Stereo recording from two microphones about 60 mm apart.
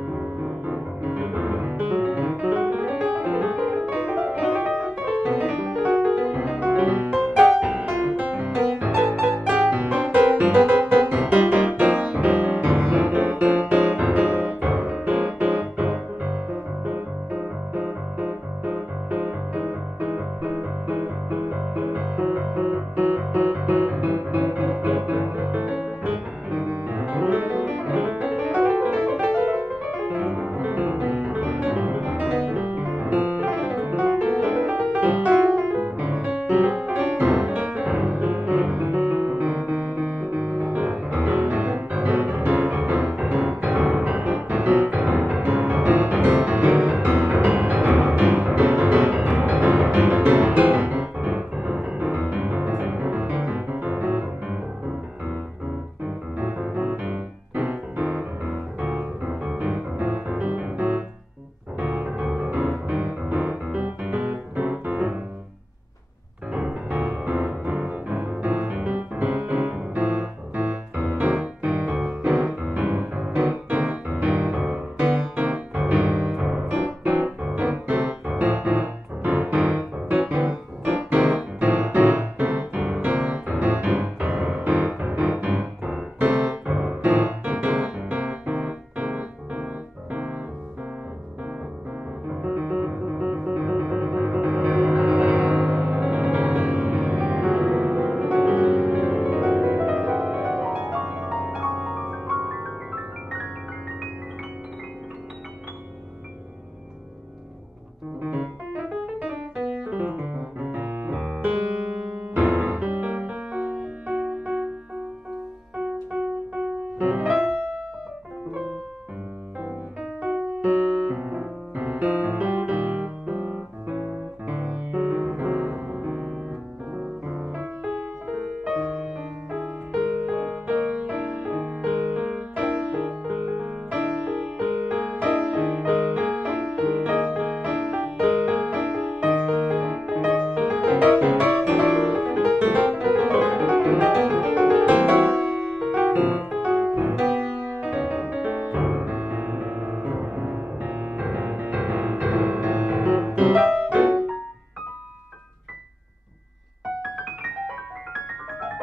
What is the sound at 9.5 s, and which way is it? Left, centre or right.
Music, right.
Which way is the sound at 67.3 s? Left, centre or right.
Centre.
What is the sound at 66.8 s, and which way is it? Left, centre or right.
Music, right.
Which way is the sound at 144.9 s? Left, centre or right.
Right.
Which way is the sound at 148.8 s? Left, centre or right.
Centre.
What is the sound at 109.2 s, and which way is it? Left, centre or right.
Piano, centre.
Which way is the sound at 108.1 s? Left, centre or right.
Right.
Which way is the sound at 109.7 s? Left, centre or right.
Right.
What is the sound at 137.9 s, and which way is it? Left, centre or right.
Music, right.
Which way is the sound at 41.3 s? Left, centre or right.
Right.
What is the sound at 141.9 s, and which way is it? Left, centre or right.
Music, centre.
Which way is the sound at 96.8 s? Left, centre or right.
Centre.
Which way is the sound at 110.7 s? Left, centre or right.
Right.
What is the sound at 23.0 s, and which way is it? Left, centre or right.
Music, right.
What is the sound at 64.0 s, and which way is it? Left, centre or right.
Music, right.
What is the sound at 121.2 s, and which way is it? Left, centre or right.
Music, right.